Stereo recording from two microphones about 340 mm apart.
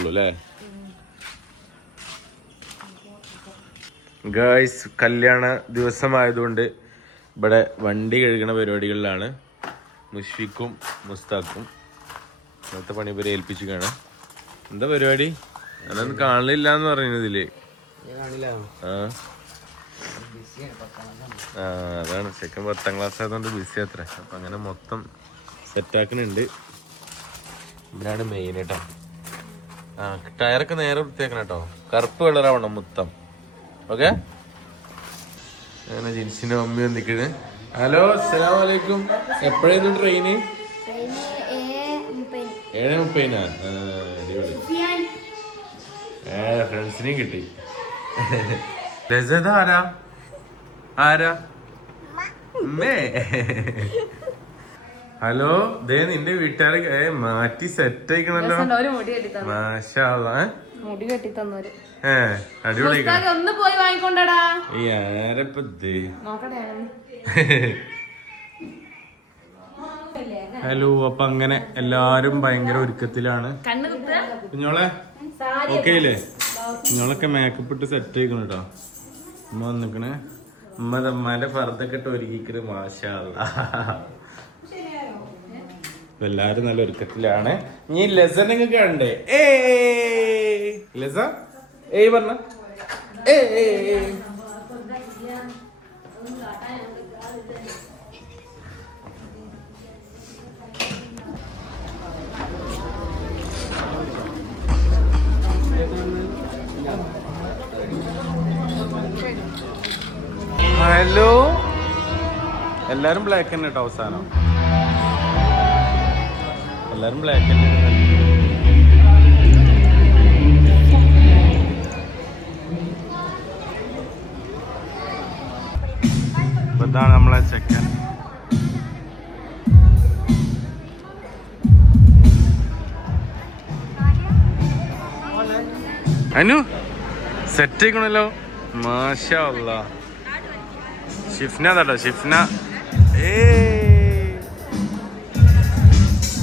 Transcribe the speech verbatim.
അല്ലേ ഗായ്സ്? കല്യാണ ദിവസമായതുകൊണ്ട് ഇവിടെ വണ്ടി കഴുകണ പരിപാടികളിലാണ് മുഷ്ഫിഖും മുസ്താഖും. ഇന്നത്തെ പണി ഇവരെ ഏൽപ്പിച്ചു കാണാം. എന്താ പരിപാടി? അതൊന്നും കാണില്ല എന്ന് പറയുന്നതില്. ആ ആ അതാണ് ചെക്കൻ പത്താം ക്ലാസ് ആയതുകൊണ്ട് ബിസി അത്ര. അപ്പൊ അങ്ങനെ മൊത്തം സെറ്റാക്കുന്നുണ്ട്. ഇവിടെയാണ് മെയിൻ കേട്ടോ. ആ ടയറൊക്കെ നേരെ വൃത്തിയാക്കണം കേട്ടോ. കറുപ്പ് കളറാവണം മൊത്തം. ഓക്കെ. അങ്ങനെ ജിൻസിന്റെ മമ്മി വന്നിക്കണ്. ഹലോ അസ്സലാമു അലൈക്കും. എപ്പോഴായിരുന്നു ട്രെയിന്? ഏഴ് മുപ്പതിനാ. ഏ ഫ്രണ്ട്സിനെയും കിട്ടി. ആരാ ആരാ മേ? ഹലോ ദേ നിന്റെ വീട്ടുകാരെ മാറ്റി സെറ്റ് ആയിക്കണല്ലോ. മാഷാ അല്ലാഹ്. ഏ അടിപൊളി. ആരപ്പ ഹലോ. അപ്പൊ അങ്ങനെ എല്ലാരും ഭയങ്കര ഒരുക്കത്തിലാണ്. കുഞ്ഞോളെ ഓക്കെ അല്ലേ? നിങ്ങളൊക്കെ മേക്കപ്പ് ഇട്ട് സെറ്റ് ആയിക്കണം കേട്ടോ. ഉമ്മ വന്നിക്കണേ. ഉമ്മ ഉമ്മാന്റെ ഫർദൊക്കെ ഇട്ട് ഒരുക്കിക്കണ്. മാഷാ അല്ലാഹ്. എല്ലാരും നല്ല ഒരുക്കത്തിലാണ്. നീ ലെസ നിങ്ങൾക്ക് കണ്ടേ? ഏ ലെസ ഏയ് പറഞ്ഞ ഏ ഹലോ. എല്ലാരും ബ്ലാക്ക് തന്നെ കേട്ടോ. അവസാനം എല്ലാരും ബ്ലാക്ക് തന്നെ. ഇതാണ് നമ്മളെ ചെക്കൻ. അനു സെറ്റ് ആയിക്കണല്ലോ. മാഷാ അല്ലാഹ്. ഷിഫ്ന കേട്ടോ. ഷിഫ്ന ഏ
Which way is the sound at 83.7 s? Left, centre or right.
Centre.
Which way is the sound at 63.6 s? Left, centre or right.
Centre.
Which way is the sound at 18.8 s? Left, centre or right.
Centre.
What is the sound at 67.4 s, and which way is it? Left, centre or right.
Speech, centre.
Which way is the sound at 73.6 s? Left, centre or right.
Left.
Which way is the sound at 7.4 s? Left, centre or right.
Right.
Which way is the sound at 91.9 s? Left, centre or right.
Centre.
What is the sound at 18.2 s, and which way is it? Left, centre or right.
Speech, right.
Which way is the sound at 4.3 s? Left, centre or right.
Centre.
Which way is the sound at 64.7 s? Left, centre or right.
Centre.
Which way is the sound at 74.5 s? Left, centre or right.
Centre.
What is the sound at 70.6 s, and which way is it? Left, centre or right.
Speech, centre.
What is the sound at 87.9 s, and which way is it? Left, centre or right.
Speech, centre.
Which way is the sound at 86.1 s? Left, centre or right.
Right.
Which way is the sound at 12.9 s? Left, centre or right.
Centre.